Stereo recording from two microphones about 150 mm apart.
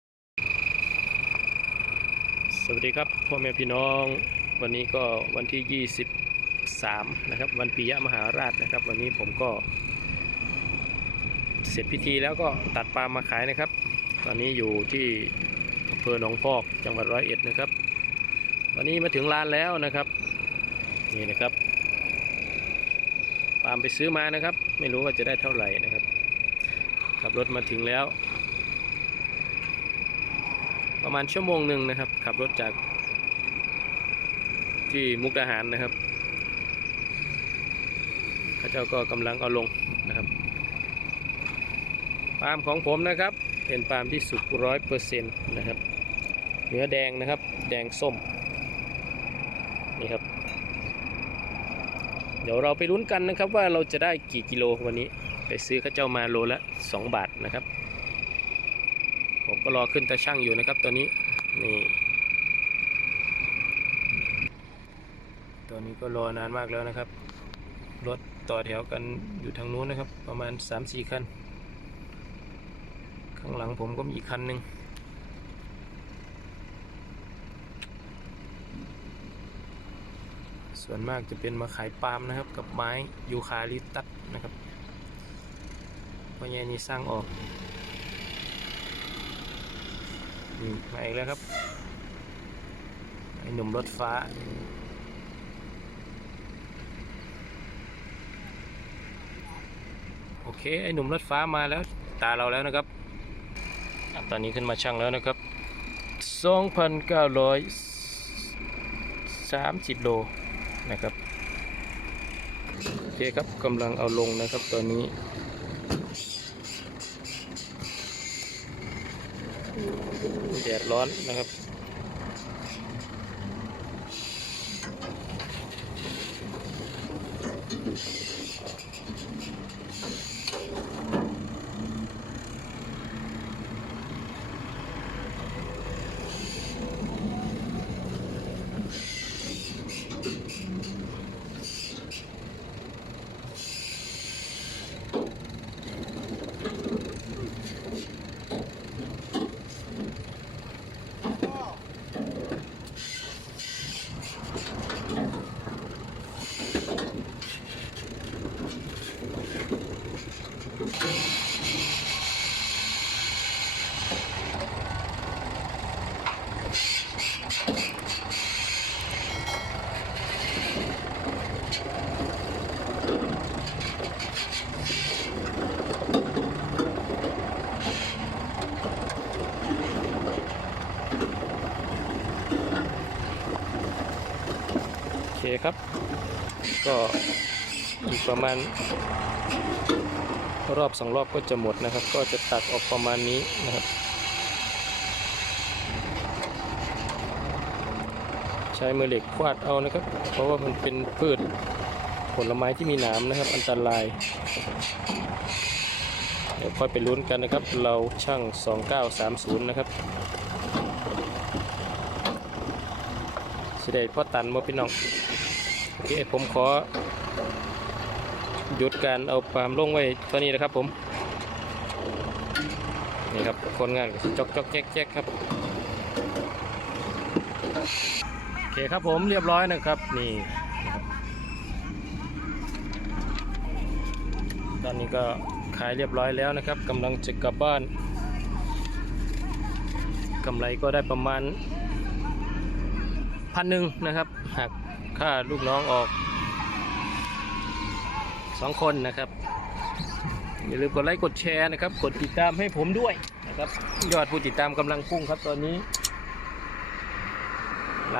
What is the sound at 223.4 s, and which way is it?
Speech, 10° right (ahead or behind).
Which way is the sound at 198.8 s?
25° right (ahead or behind).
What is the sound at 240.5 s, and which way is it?
Speech, 20° right (ahead or behind).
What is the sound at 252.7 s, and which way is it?
Speech, 55° left (ahead or behind).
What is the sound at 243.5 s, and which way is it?
Speech, 20° right (ahead or behind).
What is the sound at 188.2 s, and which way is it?
Speech, 20° right (ahead or behind).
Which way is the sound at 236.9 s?
35° right (ahead or behind).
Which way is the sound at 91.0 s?
20° right (ahead or behind).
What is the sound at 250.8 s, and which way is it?
Speech, 15° right (ahead or behind).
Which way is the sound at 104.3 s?
5° left (ahead or behind).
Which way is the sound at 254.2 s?
20° right (ahead or behind).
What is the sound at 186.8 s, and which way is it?
Speech, 20° right (ahead or behind).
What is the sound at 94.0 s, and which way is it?
Speech, 15° right (ahead or behind).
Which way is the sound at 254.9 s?
20° left (ahead or behind).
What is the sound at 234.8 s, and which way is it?
Speech, 15° right (ahead or behind).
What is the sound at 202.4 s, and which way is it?
Speech, 25° right (ahead or behind).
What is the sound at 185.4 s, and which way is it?
Vehicle, 20° right (ahead or behind).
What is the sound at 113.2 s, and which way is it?
Speech, 25° right (ahead or behind).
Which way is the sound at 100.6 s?
10° right (ahead or behind).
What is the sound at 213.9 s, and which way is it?
Speech, 20° right (ahead or behind).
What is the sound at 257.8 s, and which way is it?
Vehicle, 35° left (ahead or behind).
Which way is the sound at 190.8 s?
20° right (ahead or behind).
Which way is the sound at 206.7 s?
30° right (ahead or behind).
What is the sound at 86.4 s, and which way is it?
A man's voice, 20° right (ahead or behind).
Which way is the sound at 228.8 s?
20° right (ahead or behind).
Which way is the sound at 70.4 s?
10° right (ahead or behind).